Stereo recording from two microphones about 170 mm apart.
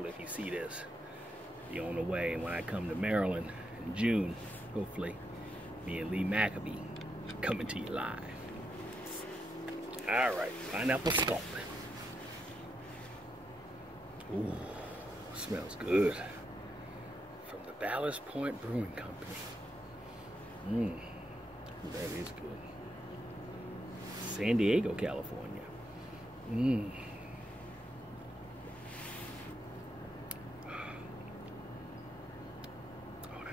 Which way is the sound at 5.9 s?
5° right (ahead or behind).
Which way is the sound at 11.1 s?
25° right (ahead or behind).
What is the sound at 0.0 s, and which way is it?
Speech, 5° right (ahead or behind).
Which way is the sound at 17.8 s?
10° right (ahead or behind).